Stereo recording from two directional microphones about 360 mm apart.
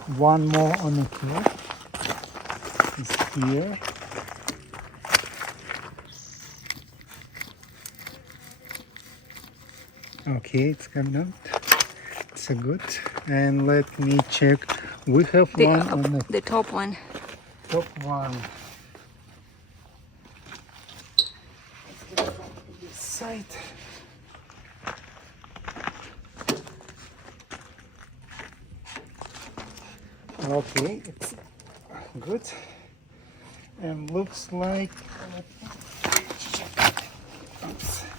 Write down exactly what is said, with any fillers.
One more on the top is here. Okay, it's coming out. It's a good. And let me check. We have the, one on the, the top one. Top one. Let's get it from this side. Okay, it's good. And looks like. Oops.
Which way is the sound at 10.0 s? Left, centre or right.
Centre.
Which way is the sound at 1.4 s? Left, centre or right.
Centre.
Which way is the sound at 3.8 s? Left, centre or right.
Centre.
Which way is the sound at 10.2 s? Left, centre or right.
Left.